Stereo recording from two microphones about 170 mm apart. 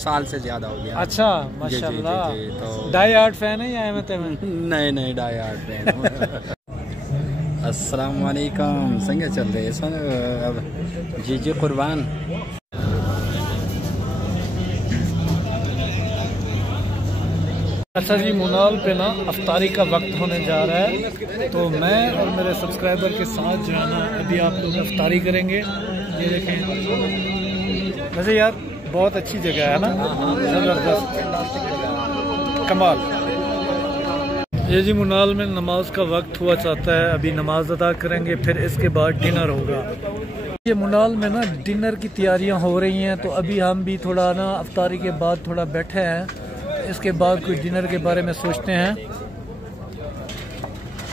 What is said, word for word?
साल से ज्यादा हो गया। अच्छा माशाल्लाह। तो डाई हार्ड फैन है या एमते में? नहीं नहीं डाई हार्ड फैन। अस्सलाम वालेकुम, संगे चल रहे सन अब जी जी कुर्बान। अच्छा जी, मुनाल पे ना अफ्तारी का वक्त होने जा रहा है, तो मैं और मेरे सब्सक्राइबर के साथ जो है ना अभी आप लोग अफ्तारी करेंगे। ये देखें, वैसे यार बहुत अच्छी जगह है ना, ज़बरदस्त कमाल। ये जी मुनाल में नमाज का वक्त हुआ चाहता है, अभी नमाज अदा करेंगे, फिर इसके बाद डिनर होगा। ये मुनाल में ना डिनर की तैयारियां हो रही हैं, तो अभी हम भी थोड़ा ना अफ्तारी के बाद थोड़ा बैठे हैं, इसके बाद कुछ डिनर के बारे में सोचते हैं।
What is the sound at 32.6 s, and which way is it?
Speech, 5° left (ahead or behind).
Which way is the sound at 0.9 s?
15° left (ahead or behind).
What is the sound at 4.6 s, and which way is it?
Speech, 10° right (ahead or behind).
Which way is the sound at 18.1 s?
10° left (ahead or behind).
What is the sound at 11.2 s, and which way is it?
Speech, 5° right (ahead or behind).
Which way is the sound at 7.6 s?
5° left (ahead or behind).